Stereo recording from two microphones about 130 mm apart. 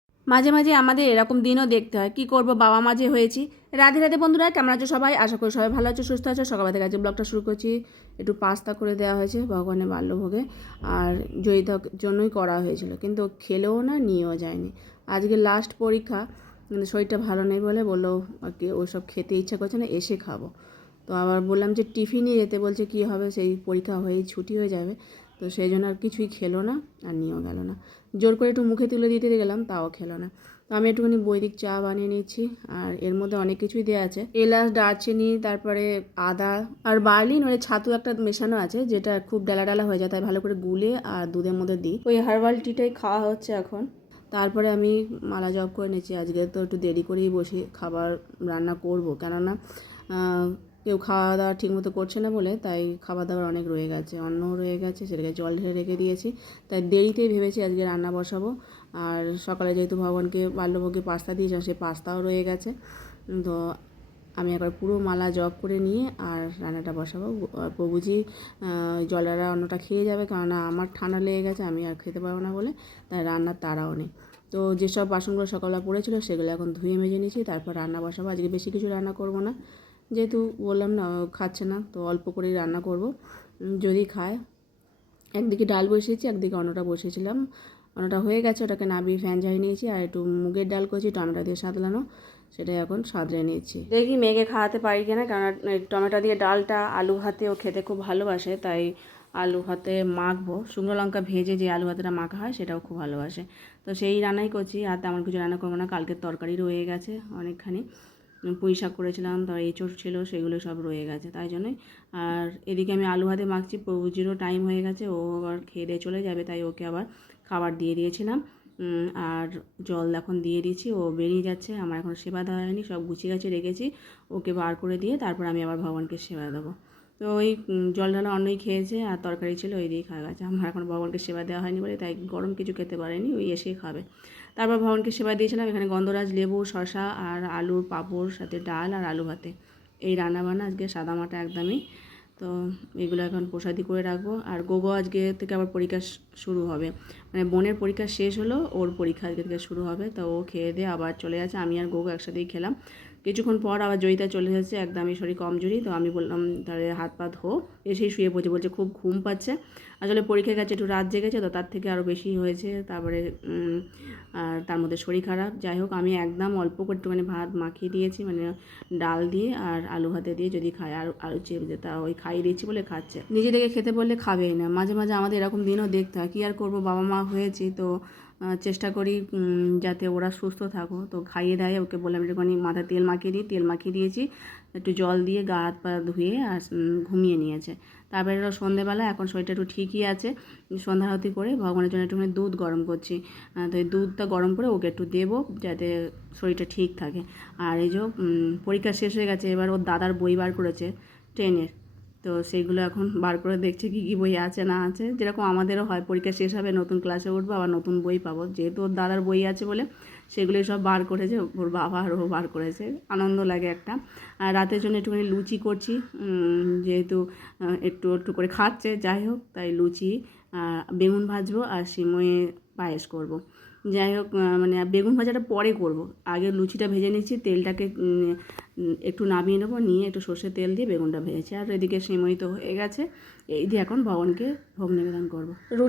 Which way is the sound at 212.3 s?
15° left (ahead or behind).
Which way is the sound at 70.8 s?
30° left (ahead or behind).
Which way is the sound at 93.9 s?
20° left (ahead or behind).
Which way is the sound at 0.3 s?
40° left (ahead or behind).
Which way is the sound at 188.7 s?
10° left (ahead or behind).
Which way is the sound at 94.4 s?
15° left (ahead or behind).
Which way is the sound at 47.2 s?
30° left (ahead or behind).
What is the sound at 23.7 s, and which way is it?
Speech, 30° left (ahead or behind).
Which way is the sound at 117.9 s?
15° left (ahead or behind).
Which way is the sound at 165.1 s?
15° left (ahead or behind).